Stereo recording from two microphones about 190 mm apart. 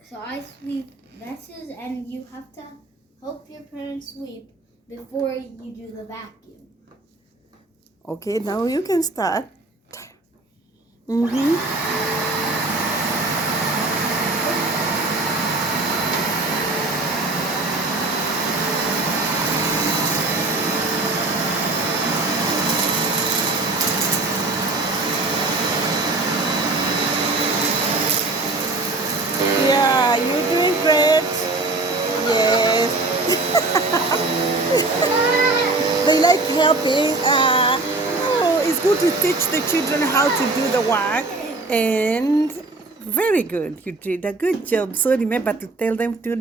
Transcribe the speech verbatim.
So I sweep messes, and you have to help your parents sweep before you do the vacuum. Okay, now you can start. Mm-hmm. Yeah, you're doing great. Yes. They like helping. Uh, oh, it's good to teach the children how to do the work. And very good. You did a good job. So remember to tell them to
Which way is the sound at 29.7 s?
20° left (ahead or behind).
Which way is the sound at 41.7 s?
10° left (ahead or behind).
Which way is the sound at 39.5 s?
15° left (ahead or behind).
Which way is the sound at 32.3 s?
20° left (ahead or behind).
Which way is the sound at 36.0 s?
20° left (ahead or behind).